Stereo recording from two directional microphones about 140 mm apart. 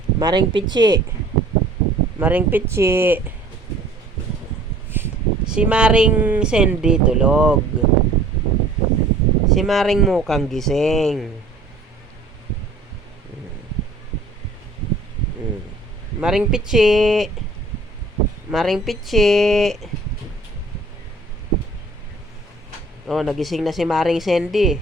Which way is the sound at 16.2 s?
5° right (ahead or behind).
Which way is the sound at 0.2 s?
30° right (ahead or behind).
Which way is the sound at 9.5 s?
Centre (ahead or behind).